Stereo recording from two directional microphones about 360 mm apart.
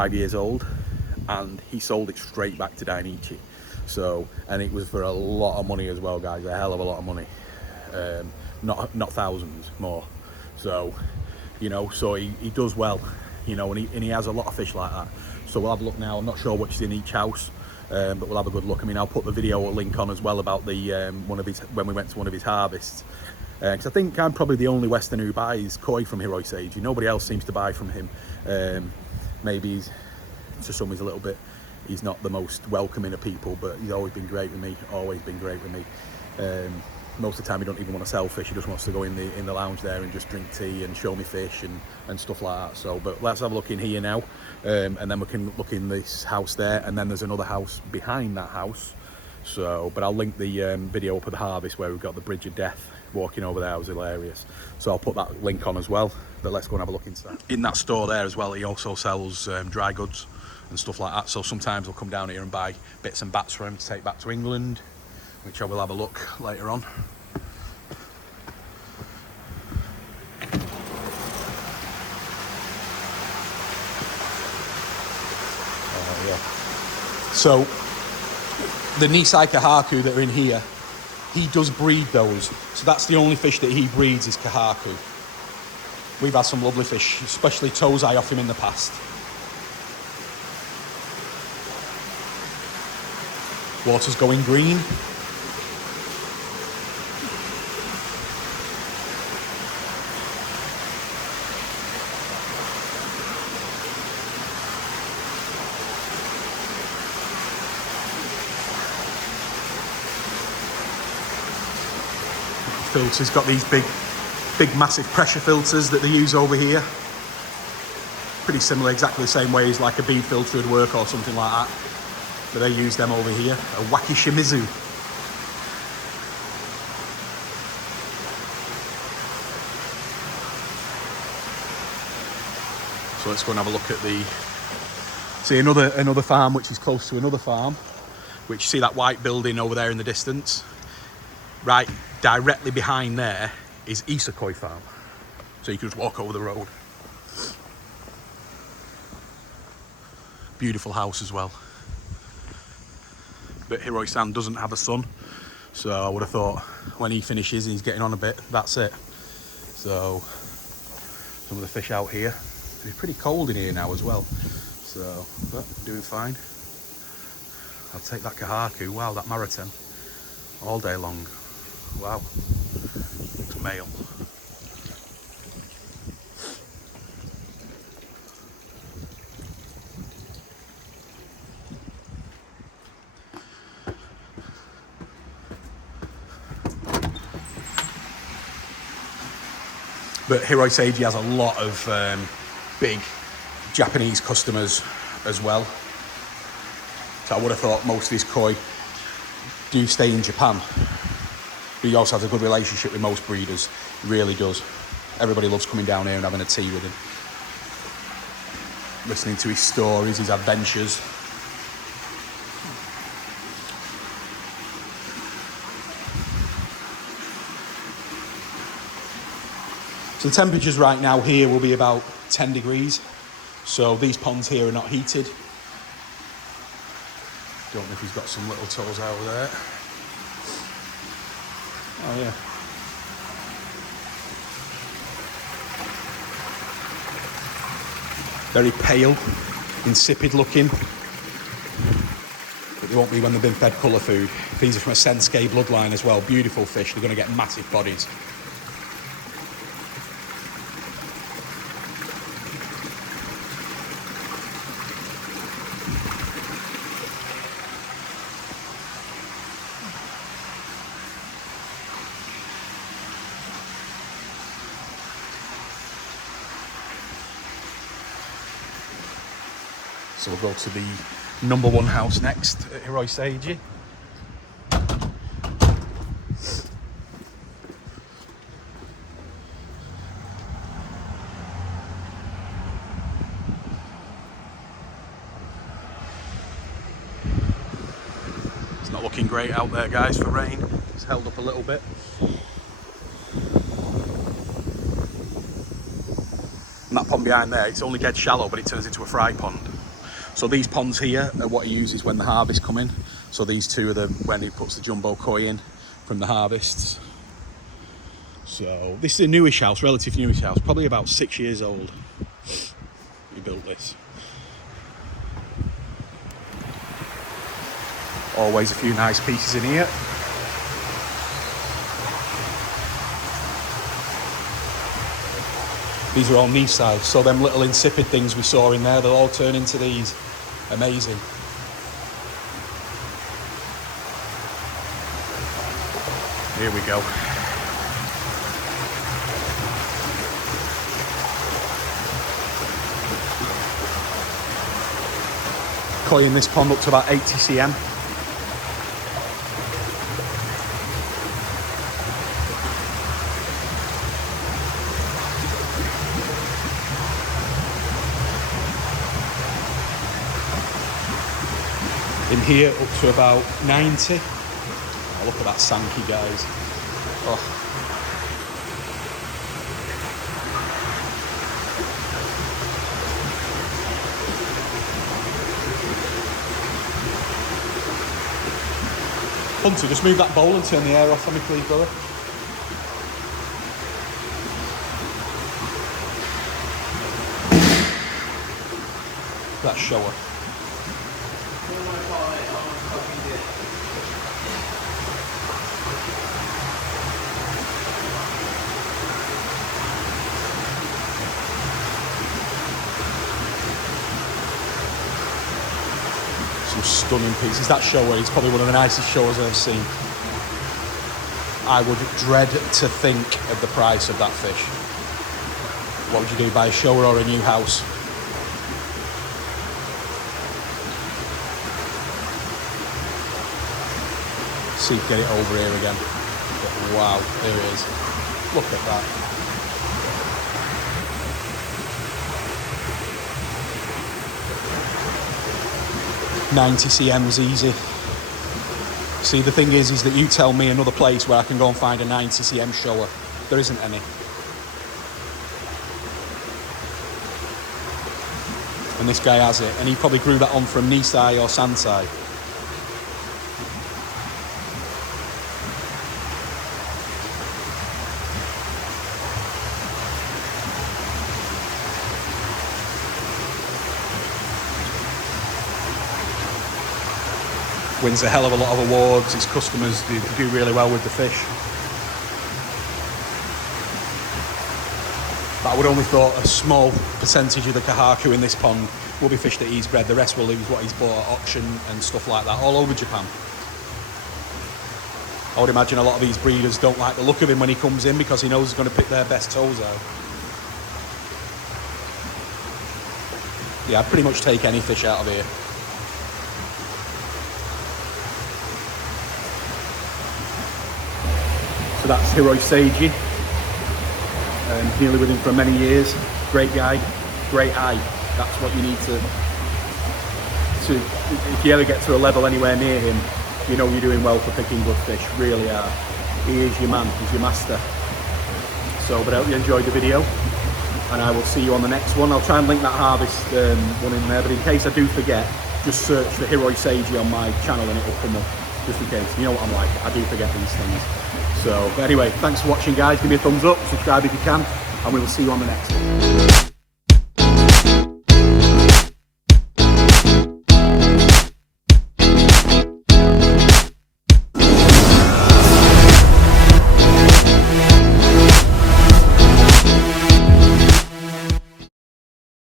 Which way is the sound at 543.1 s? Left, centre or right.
Centre.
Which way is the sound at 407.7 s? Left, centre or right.
Centre.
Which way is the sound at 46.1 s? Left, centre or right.
Centre.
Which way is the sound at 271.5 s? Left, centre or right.
Centre.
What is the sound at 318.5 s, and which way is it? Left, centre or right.
Speech, centre.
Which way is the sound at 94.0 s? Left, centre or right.
Centre.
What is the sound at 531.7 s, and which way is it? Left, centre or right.
Speech, centre.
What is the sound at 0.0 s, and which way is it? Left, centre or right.
Speech, centre.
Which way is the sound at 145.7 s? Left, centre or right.
Centre.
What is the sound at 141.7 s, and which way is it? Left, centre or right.
A man's voice, centre.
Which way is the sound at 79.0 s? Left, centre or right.
Centre.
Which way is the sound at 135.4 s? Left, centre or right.
Centre.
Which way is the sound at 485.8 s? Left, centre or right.
Centre.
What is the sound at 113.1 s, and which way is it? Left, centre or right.
Speech, centre.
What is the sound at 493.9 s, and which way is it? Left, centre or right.
Speech, centre.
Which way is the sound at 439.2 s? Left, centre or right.
Centre.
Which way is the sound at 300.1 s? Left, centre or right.
Centre.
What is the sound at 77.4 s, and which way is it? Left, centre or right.
Speech, centre.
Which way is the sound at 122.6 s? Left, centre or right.
Centre.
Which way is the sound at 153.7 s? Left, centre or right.
Centre.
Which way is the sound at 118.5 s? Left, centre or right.
Centre.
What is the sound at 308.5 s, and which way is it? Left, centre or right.
Speech, right.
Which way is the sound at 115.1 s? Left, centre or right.
Centre.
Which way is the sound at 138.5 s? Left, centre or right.
Centre.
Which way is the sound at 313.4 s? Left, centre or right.
Centre.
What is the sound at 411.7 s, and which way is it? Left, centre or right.
Speech, centre.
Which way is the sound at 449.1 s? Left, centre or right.
Centre.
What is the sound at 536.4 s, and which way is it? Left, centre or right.
Music, centre.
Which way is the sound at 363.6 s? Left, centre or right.
Left.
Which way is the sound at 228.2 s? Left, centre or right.
Centre.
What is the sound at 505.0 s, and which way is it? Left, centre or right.
Speech, centre.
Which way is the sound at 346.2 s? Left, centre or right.
Centre.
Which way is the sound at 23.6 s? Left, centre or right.
Centre.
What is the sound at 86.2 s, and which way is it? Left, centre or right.
Speech, centre.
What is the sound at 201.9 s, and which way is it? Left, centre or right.
Speech, centre.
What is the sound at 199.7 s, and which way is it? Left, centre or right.
Speech, centre.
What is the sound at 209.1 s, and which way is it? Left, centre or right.
A man's voice, centre.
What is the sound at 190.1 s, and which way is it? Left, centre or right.
Speech, centre.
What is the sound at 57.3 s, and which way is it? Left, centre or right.
Speech, centre.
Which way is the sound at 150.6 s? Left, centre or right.
Centre.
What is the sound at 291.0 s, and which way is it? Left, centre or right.
Speech, centre.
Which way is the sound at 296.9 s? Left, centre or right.
Centre.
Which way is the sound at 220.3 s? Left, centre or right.
Centre.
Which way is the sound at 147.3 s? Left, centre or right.
Centre.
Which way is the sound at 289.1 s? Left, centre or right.
Centre.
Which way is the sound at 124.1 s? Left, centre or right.
Centre.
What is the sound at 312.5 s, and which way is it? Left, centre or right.
Snort, right.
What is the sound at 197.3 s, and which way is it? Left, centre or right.
Speech, centre.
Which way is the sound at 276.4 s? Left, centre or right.
Centre.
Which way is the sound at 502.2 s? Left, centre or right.
Centre.